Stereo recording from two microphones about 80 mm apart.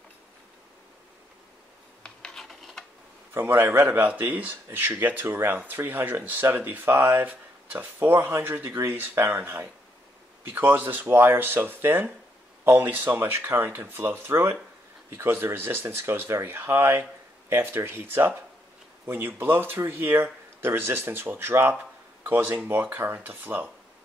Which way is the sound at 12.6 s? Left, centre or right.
Right.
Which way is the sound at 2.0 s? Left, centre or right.
Centre.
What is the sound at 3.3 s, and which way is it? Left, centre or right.
Speech, right.